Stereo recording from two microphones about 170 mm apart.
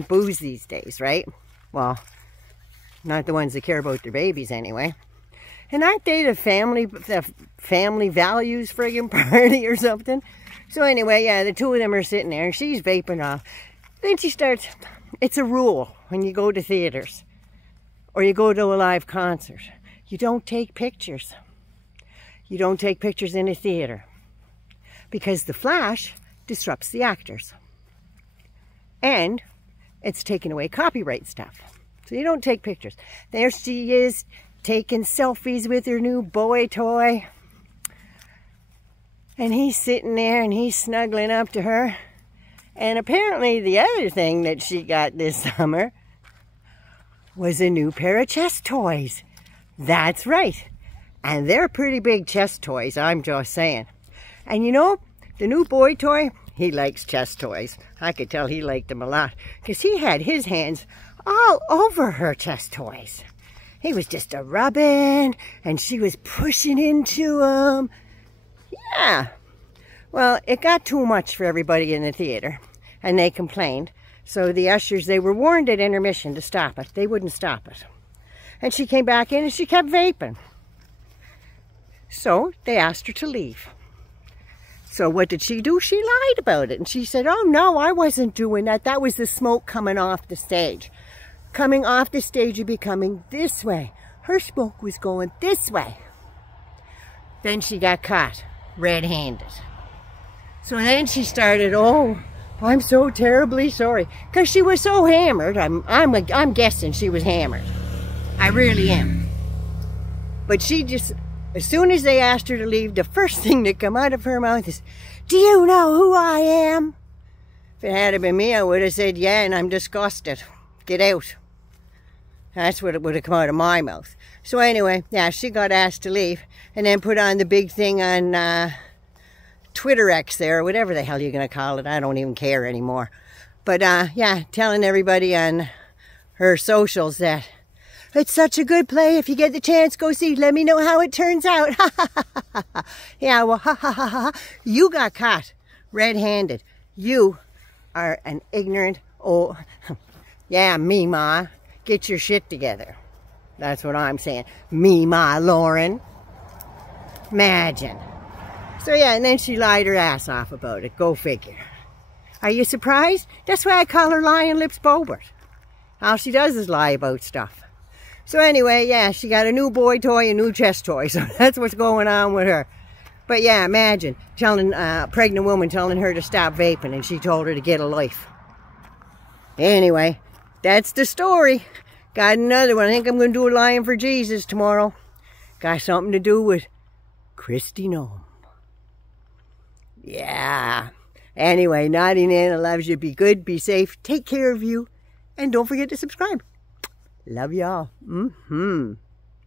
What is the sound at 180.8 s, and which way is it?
Speech, 5° left (ahead or behind).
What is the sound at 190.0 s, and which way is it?
Speech, 10° left (ahead or behind).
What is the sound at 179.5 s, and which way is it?
Speech, 15° left (ahead or behind).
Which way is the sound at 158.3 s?
10° right (ahead or behind).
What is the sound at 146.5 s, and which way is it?
Speech, 15° left (ahead or behind).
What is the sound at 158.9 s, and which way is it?
Speech, 20° left (ahead or behind).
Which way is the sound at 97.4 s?
10° left (ahead or behind).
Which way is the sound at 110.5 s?
5° left (ahead or behind).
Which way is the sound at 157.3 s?
15° left (ahead or behind).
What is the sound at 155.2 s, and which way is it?
Speech, 20° left (ahead or behind).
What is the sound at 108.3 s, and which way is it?
Speech, 10° left (ahead or behind).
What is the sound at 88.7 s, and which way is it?
Speech, 10° left (ahead or behind).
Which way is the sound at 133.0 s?
Centre (ahead or behind).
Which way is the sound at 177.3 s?
15° left (ahead or behind).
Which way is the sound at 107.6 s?
40° left (ahead or behind).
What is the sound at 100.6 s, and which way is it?
Speech, 5° left (ahead or behind).